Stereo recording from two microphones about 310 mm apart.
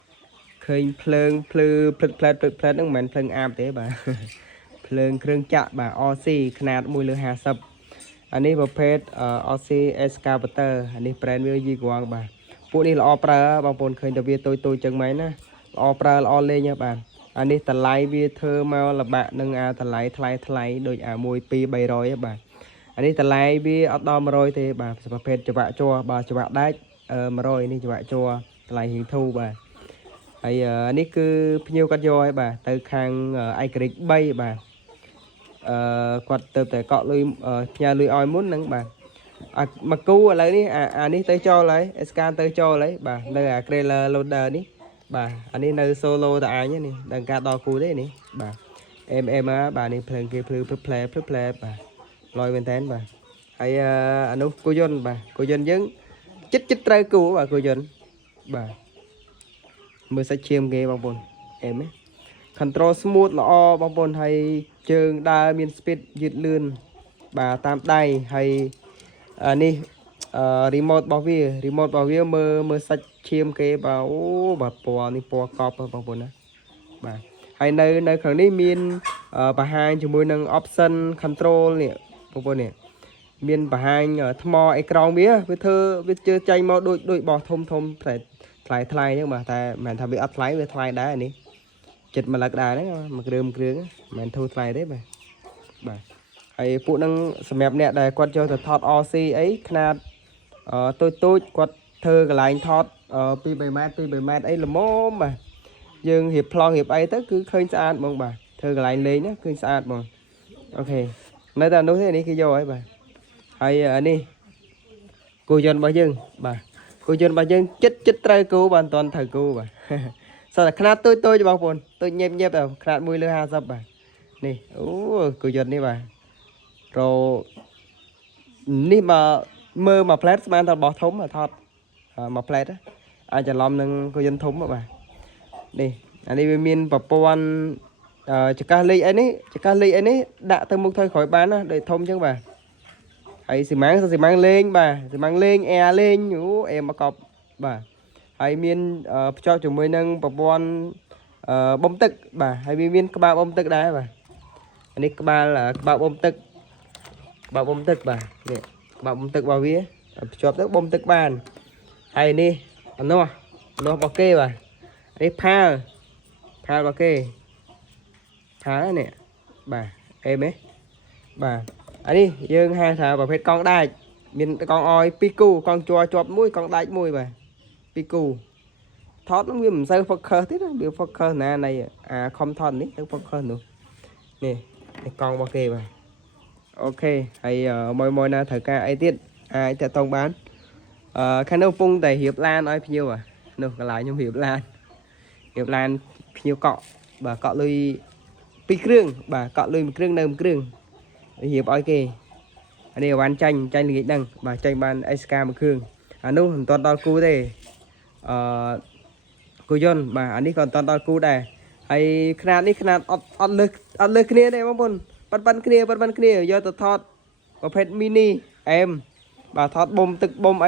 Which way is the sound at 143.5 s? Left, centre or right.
Centre.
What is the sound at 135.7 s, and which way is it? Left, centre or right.
Speech, centre.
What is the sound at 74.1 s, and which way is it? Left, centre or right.
Speech, right.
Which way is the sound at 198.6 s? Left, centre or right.
Centre.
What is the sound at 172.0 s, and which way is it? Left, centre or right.
Speech, centre.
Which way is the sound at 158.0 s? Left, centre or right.
Centre.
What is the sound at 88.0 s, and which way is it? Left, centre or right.
Speech, centre.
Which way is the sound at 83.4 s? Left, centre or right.
Centre.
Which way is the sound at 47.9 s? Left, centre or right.
Right.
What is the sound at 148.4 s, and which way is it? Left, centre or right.
Speech, centre.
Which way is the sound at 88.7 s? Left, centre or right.
Centre.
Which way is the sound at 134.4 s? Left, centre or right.
Right.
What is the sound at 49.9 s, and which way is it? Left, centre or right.
Speech, right.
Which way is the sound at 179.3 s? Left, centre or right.
Centre.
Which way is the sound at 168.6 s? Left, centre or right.
Centre.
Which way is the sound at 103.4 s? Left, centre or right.
Right.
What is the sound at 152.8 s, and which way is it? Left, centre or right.
Speech, centre.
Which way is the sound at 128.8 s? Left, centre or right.
Centre.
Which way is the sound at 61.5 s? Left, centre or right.
Right.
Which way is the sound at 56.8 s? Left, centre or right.
Centre.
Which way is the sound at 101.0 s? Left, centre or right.
Centre.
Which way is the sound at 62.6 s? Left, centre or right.
Centre.